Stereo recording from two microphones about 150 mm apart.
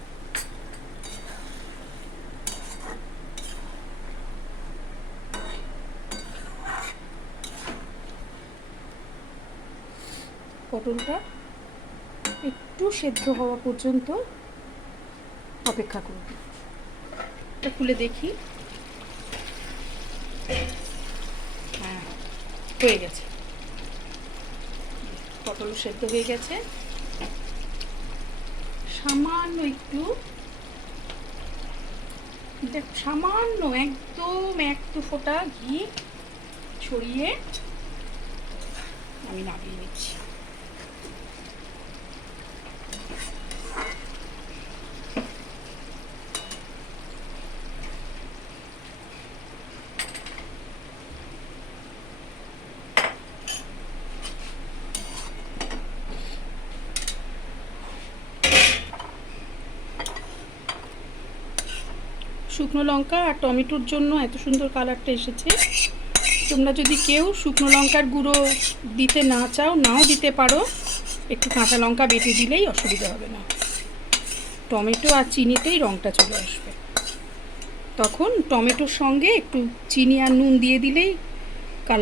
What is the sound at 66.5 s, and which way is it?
Dishes, 45° right (ahead or behind).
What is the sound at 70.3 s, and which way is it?
Dishes, 40° right (ahead or behind).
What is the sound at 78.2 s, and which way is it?
Speech, 45° right (ahead or behind).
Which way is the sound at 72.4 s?
40° right (ahead or behind).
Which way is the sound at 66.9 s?
40° right (ahead or behind).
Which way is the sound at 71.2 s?
55° right (ahead or behind).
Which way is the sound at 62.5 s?
40° right (ahead or behind).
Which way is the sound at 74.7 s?
35° right (ahead or behind).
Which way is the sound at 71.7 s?
40° right (ahead or behind).